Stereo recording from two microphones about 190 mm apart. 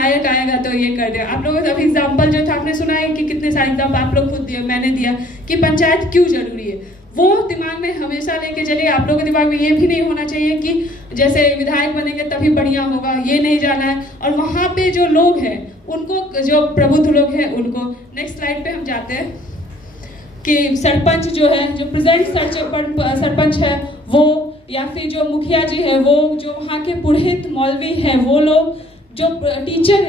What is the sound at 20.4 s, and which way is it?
A woman's voice, 45° left (ahead or behind).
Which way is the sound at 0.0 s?
45° left (ahead or behind).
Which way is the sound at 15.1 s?
45° left (ahead or behind).